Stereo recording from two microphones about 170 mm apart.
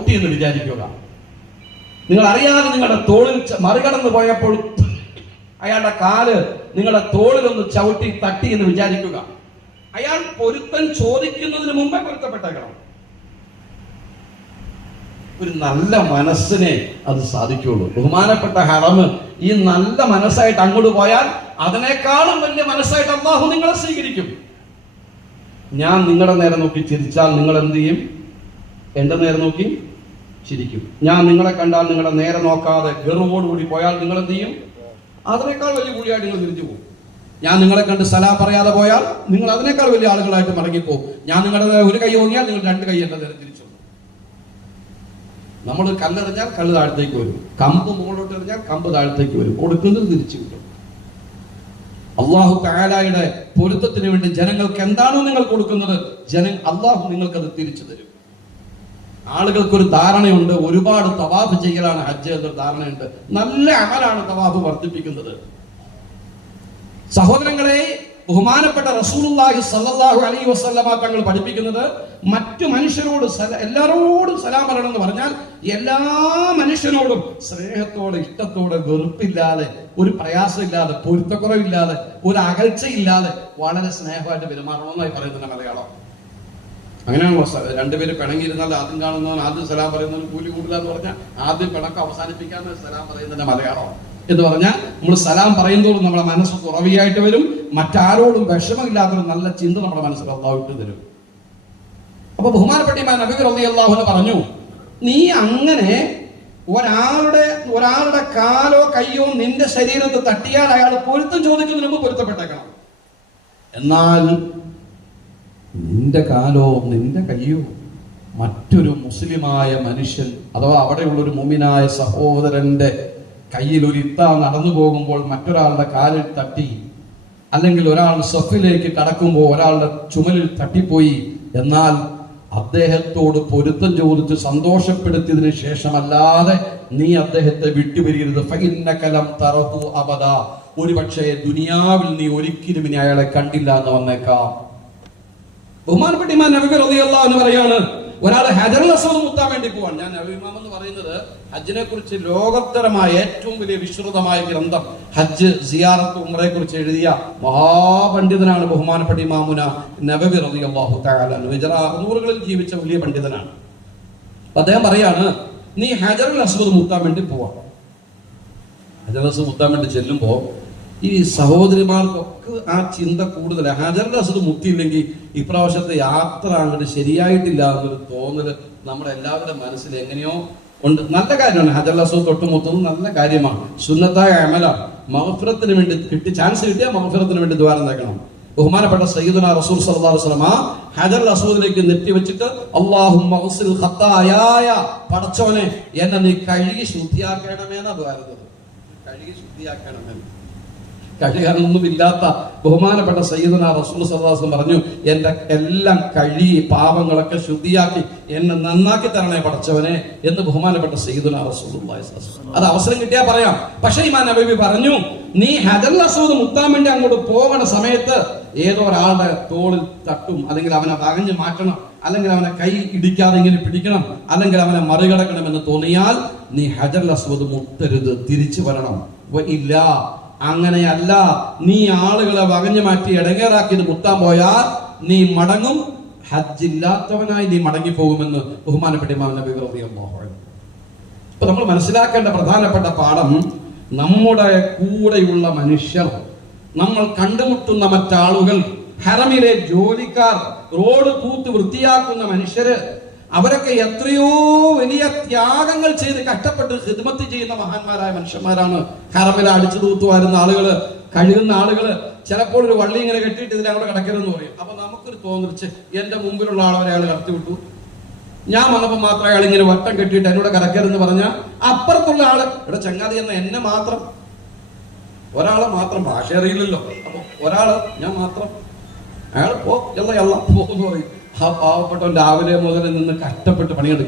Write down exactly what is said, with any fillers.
എന്ന് വിചാരിക്കുക. നിങ്ങൾ അറിയാതെ നിങ്ങളുടെ തോളിൽ മറികടന്നു പോയപ്പോൾ അയാളുടെ കാല് നിങ്ങളുടെ തോളിലൊന്ന് ചവിട്ടി തട്ടി എന്ന് വിചാരിക്കുക. അയാൾ പൊരുത്തൻ ചോദിക്കുന്നതിന് മുമ്പേ പൊരുത്തപ്പെട്ടേക്കണം. ഒരു നല്ല മനസ്സിനെ അത് സാധിക്കുള്ളൂ. ബഹുമാനപ്പെട്ട ഹറമ് ഈ നല്ല മനസ്സായിട്ട് അങ്ങോട്ട് പോയാൽ അതിനേക്കാളും വലിയ മനസ്സായിട്ട് അല്ലാഹു നിങ്ങളെ സ്വീകരിക്കും. ഞാൻ നിങ്ങളുടെ നേരെ നോക്കി ചിരിച്ചാൽ നിങ്ങൾ എന്ത് ചെയ്യും? എന്റെ നേരെ നോക്കി ചിരിക്കും. ഞാൻ നിങ്ങളെ കണ്ടാൽ നിങ്ങളുടെ നേരെ നോക്കാതെ ഗർവോടുകൂടി പോയാൽ നിങ്ങൾ എന്ത് ചെയ്യും? അതിനേക്കാൾ വലിയ കൂടിയായിട്ട് നിങ്ങൾ തിരിച്ചു പോകും. ഞാൻ നിങ്ങളെ കണ്ട് സലാം പറയാതെ പോയാൽ നിങ്ങൾ അതിനേക്കാൾ വലിയ ആളുകളായിട്ട് മടങ്ങിപ്പോകും. ഞാൻ നിങ്ങളുടെ ഒരു കൈ ഓങ്ങിയാൽ നിങ്ങൾ രണ്ട് കൈ എന്റെ നേരെ തിരിച്ചു. നമ്മൾ കല്ലെറിഞ്ഞാൽ കല്ല് താഴത്തേക്ക് വരും, കമ്പ് മുകളിലോട്ട് എറിഞ്ഞാൽ കമ്പ് താഴത്തേക്ക് വരും, കൊടുക്കുന്നത് തിരിച്ചു കിട്ടും. അള്ളാഹു തആലയുടെ പൊരുത്തത്തിന് വേണ്ടി ജനങ്ങൾക്ക് എന്താണോ നിങ്ങൾ കൊടുക്കുന്നത്, ജന അള്ളാഹു നിങ്ങൾക്കത് തിരിച്ചു തരും. ആളുകൾക്കൊരു ധാരണയുണ്ട്, ഒരുപാട് തവാഫ് ചെയ്യലാണ് ഹജ്ജ് എന്നൊരു ധാരണയുണ്ട്. നല്ല അമലാണ് തവാഫ് വർദ്ധിപ്പിക്കുന്നത്. സഹോദരങ്ങളെ, ബഹുമാനപ്പെട്ട റസൂലുള്ളാഹി സ്വല്ലല്ലാഹു അലൈഹി വസല്ലമ തങ്ങൾ പഠിപ്പിക്കുന്നത് മറ്റു മനുഷ്യരോട് എല്ലാരോടും സലാം പറയണം എന്ന് പറഞ്ഞാൽ എല്ലാ മനുഷ്യരോടും സ്നേഹത്തോടെ, ഇഷ്ടത്തോടെ, വെറുപ്പില്ലാതെ, ഒരു പ്രയാസമില്ലാതെ, പൊരുത്തക്കുറവില്ലാതെ, ഒരു അകൽച്ചയില്ലാതെ വളരെ സ്നേഹമായിട്ട് പെരുമാറണമെന്നായി പറയുന്നുണ്ട് മലയാളം. അങ്ങനെയാണോ? രണ്ടുപേര് പിണങ്ങിയിരുന്നാൽ ആദ്യം കാണുന്നവൻ ആദ്യം സലാം പറയുന്നവൻ കൂലി കൂടില്ല എന്ന് പറഞ്ഞാൽ ആദ്യം പിണക്കം അവസാനിപ്പിക്കാന്ന് സലാം പറയുന്നതിന്റെ മലയാളം എന്ന് പറഞ്ഞാൽ നമ്മൾ സലാം പറയുന്നതോടും നമ്മുടെ മനസ്സ് തുറവിയായിട്ട് വരും. മറ്റാരോടും വിഷമമില്ലാത്തൊരു നല്ല ചിന്ത നമ്മുടെ മനസ്സിൽ അല്ലാഹു ഇട്ട് തരും. അപ്പൊ ബഹുമാനപ്പെട്ട ഇമാം നബവി റളിയല്ലാഹു അൻഹു പറഞ്ഞു, നീ അങ്ങനെ ഒരാളുടെ ഒരാളുടെ കാലോ കയ്യോ നിന്റെ ശരീരത്ത് തട്ടിയാൽ അയാൾ പൊരുത്തം ചോദിക്കുന്നതിന് മുമ്പ് പൊരുത്തപ്പെട്ടേക്കണം. എന്നാൽ നിന്റെ കാലോ നിന്റെ കയ്യോ മറ്റൊരു മുസ്ലിമായ മനുഷ്യൻ അഥവാ അവിടെയുള്ള ഒരു മുഅ്മിനായ സഹോദരന്റെ കയ്യിൽ ഒരു ഇത്ത നടന്നു പോകുമ്പോൾ മറ്റൊരാളുടെ കാലിൽ തട്ടി, അല്ലെങ്കിൽ ഒരാൾ സഫിലേക്ക് കടക്കുമ്പോൾ ഒരാളുടെ ചുമലിൽ തട്ടിപ്പോയി, എന്നാൽ അദ്ദേഹത്തോട് പൊരുത്തം ചോദിച്ച് സന്തോഷപ്പെടുത്തിയതിനു ശേഷമല്ലാതെ നീ അദ്ദേഹത്തെ വിട്ടുപിരിയരുത്. ഫഇന്നക ലം തറഹു അബദാ, ഒരുപക്ഷെ ദുനിയാവിൽ നീ ഒരിക്കലും ഇനി അയാളെ കണ്ടില്ല എന്ന് വന്നേക്കാം. ബഹുമാനപ്പെട്ട ഇമാം നബവി റളിയല്ലാഹു അൻഹു പറയാണ്, ഒരാൾ ഹജറുൽ അസ്വദ് മുത്താൻ വേണ്ടി പോവാൻ. ഞാൻ നബവി ഇമാം എന്ന് പറയുന്നത് ഹജ്ജിനെ കുറിച്ച് ലോകോത്തരമായ ഏറ്റവും വലിയ വിശ്രുതമായ ഗ്രന്ഥം ഹജ്ജ് സിയാറത്ത് ഉംറയെ കുറിച്ച് എഴുതിയ മഹാപണ്ഡിതനാണ് ബഹുമാനപ്പെട്ട ഇമാമുന നബവി റളിയല്ലാഹു തആല അൻഹു. ഹിജ്റ അറുനൂറുകളിൽ ജീവിച്ച വലിയ പണ്ഡിതനാണ്. അദ്ദേഹം പറയാണ്, നീ ഹജറുൽ അസ്വദ് മുത്താൻ വേണ്ടി പോവാം. ഹജറുൽ അസ്വദ് മുത്താൻ വേണ്ടി ചെല്ലുമ്പോ ഈ സഹോദരിമാർക്കൊക്കെ ആ ചിന്ത കൂടുതൽ. ഹജറുൽ അസ്വദ് മുത്തിയില്ലെങ്കിൽ ഇപ്രാവശ്യത്തെ യാത്ര അങ്ങോട്ട് ശരിയായിട്ടില്ല എന്നൊരു തോന്നല് നമ്മുടെ എല്ലാവരുടെ മനസ്സിൽ എങ്ങനെയോ ഉണ്ട്. നല്ല കാര്യമാണ് ഹജറുൽ അസ്വദ് തൊട്ട് മുത്തുന്നത്, നല്ല കാര്യമാണ്, സുന്നത്തായ അമലാണ്. മഗ്ഫിറത്തിന് വേണ്ടി കിട്ടി ചാൻസ് കിട്ടിയാൽ മഗ്ഫിറത്തിന് വേണ്ടി ദ്വാരം തേക്കണം. ബഹുമാനപ്പെട്ട സയ്യിദുനാ റസൂൽ സല്ലല്ലാഹു അലൈഹി വസല്ലം ഹജറുൽ അസ്വദിലേക്ക് നെറ്റി വെച്ചിട്ട് അല്ലാഹുമ്മ ഗ്സിൽ ഖത്തായായ, പടച്ചോനെ എന്നെ നീ കഴുകി ശുദ്ധിയാക്കണമെന്നാ ദ്വാരത്തത്. കഴുകി ശുദ്ധിയാക്കണമെന്ന് കഴുകാനൊന്നുമില്ലാത്ത ബഹുമാനപ്പെട്ട സയ്യിദുനാ റസൂൽ സല്ലല്ലാഹു അലൈഹി വസല്ലം പറഞ്ഞു, എന്റെ എല്ലാം കഴുകി പാപങ്ങളൊക്കെ ശുദ്ധിയാക്കി എന്നെ നന്നാക്കി തരണേ പടച്ചവനെ എന്ന് ബഹുമാനപ്പെട്ട സയ്യിദുനാ റസൂലുള്ളാഹി സ്വല്ലല്ലാഹു അലൈഹി വസല്ലം. അത് അവസരം കിട്ടിയാൽ പറയാം. പക്ഷേ ഇമാം നബവി പറഞ്ഞു, നീ ഹജറുൽ അസ്വദ് മുത്താൻ വേണ്ടി അങ്ങോട്ട് പോകുന്ന സമയത്ത് ഏതോ ഒരാളുടെ തോളിൽ തട്ടും, അല്ലെങ്കിൽ അവനെ വകഞ്ഞു മാറ്റണം, അല്ലെങ്കിൽ അവനെ കൈ ഇടിക്കാതെ ഇങ്ങനെ പിടിക്കണം, അല്ലെങ്കിൽ അവനെ മറികടക്കണം എന്ന് തോന്നിയാൽ നീ ഹജറുൽ അസ്വദ് മുത്തരുത്, തിരിച്ചു വരണം. ഇല്ല, അങ്ങനെയല്ല, നീ ആളുകളെ വകഞ്ഞു മാറ്റി ഇടങ്ങേറാക്കിയത് മുത്താൻ പോയാൽ നീ മടങ്ങും, ഹജ്ജില്ലാത്തവനായി നീ മടങ്ങിപ്പോകുമെന്ന് ബഹുമാനപ്പെട്ട ഇമാം നബവി റളിയല്ലാഹു അൻഹു. ഇപ്പൊ നമ്മൾ മനസ്സിലാക്കേണ്ട പ്രധാനപ്പെട്ട പാഠം, നമ്മുടെ കൂടെയുള്ള മനുഷ്യർ, നമ്മൾ കണ്ടുമുട്ടുന്ന മറ്റാളുകൾ, ഹറമിലെ ജോലിക്കാർ, റോഡ് തൂത്ത് വൃത്തിയാക്കുന്ന മനുഷ്യര്, അവരൊക്കെ എത്രയോ വലിയ ത്യാഗങ്ങൾ ചെയ്ത് കഷ്ടപ്പെട്ട് ഖിദ്മത്ത് ചെയ്യുന്ന മഹാന്മാരായ മനുഷ്യന്മാരാണ്. ഹറമിൽ അടിച്ചു തൂത്തു വരുന്ന ആളുകള്, കഴുകുന്ന ആളുകള്, ചിലപ്പോൾ ഒരു വള്ളി ഇങ്ങനെ കെട്ടിയിട്ട് ഇതിനവിടെ കിടക്കരുതെന്ന് പറയും. അപ്പൊ നമുക്കൊരു തോന്നിച്ച് എന്റെ മുമ്പിലുള്ള ആളവരെ അയാൾ കടത്തി വിട്ടു, ഞാൻ വന്നപ്പോ മാത്രം അയാൾ ഇങ്ങനെ വട്ടം കെട്ടിയിട്ട് എന്നോട് കിടക്കരുതെന്ന് പറഞ്ഞാൽ അപ്പുറത്തുള്ള ആള് ഇവിടെ ചങ്ങാതി എന്ന എന്നെ മാത്രം, ഒരാളെ മാത്രം, ഭാഷ അറിയില്ലല്ലോ, അപ്പൊ ഒരാള് ഞാൻ മാത്രം, അയാൾ പോ എല്ലാം എല്ലാം പോകുന്നു പറയും. ആ പാവപ്പെട്ടവൻ രാവിലെ മുതൽ നിന്ന് കഷ്ടപ്പെട്ട് പണിയെടുക്കും.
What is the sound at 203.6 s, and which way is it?
A man's voice, 55° right (ahead or behind).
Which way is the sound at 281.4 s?
55° right (ahead or behind).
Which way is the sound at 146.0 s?
50° right (ahead or behind).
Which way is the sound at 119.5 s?
60° right (ahead or behind).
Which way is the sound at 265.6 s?
55° right (ahead or behind).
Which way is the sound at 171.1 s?
55° right (ahead or behind).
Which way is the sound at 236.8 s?
50° right (ahead or behind).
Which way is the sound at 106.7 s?
55° right (ahead or behind).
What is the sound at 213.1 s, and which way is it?
A man's voice, 55° right (ahead or behind).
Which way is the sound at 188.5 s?
55° right (ahead or behind).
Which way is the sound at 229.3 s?
55° right (ahead or behind).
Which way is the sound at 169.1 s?
50° right (ahead or behind).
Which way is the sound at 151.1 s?
50° right (ahead or behind).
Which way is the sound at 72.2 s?
55° right (ahead or behind).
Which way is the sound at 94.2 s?
60° right (ahead or behind).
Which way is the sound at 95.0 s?
60° right (ahead or behind).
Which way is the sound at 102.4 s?
55° right (ahead or behind).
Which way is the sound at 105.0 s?
60° right (ahead or behind).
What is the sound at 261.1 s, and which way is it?
A man's voice, 55° right (ahead or behind).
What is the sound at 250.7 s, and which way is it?
A man's voice, 55° right (ahead or behind).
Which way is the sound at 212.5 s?
55° right (ahead or behind).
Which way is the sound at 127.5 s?
60° right (ahead or behind).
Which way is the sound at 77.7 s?
55° right (ahead or behind).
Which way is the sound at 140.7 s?
50° right (ahead or behind).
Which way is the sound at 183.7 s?
55° right (ahead or behind).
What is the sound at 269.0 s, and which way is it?
A man's voice, 55° right (ahead or behind).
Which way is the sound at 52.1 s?
55° right (ahead or behind).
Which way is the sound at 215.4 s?
55° right (ahead or behind).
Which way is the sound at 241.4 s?
50° right (ahead or behind).